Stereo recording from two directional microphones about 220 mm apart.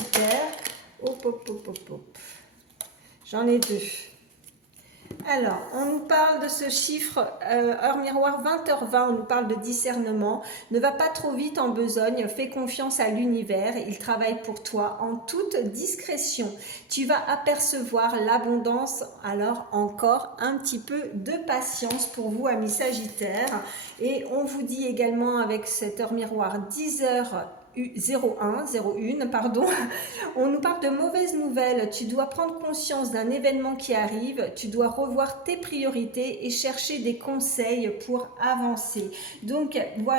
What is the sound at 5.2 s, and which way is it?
A woman's voice, 50° right (ahead or behind).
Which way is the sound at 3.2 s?
50° right (ahead or behind).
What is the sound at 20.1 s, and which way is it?
A woman's voice, 55° right (ahead or behind).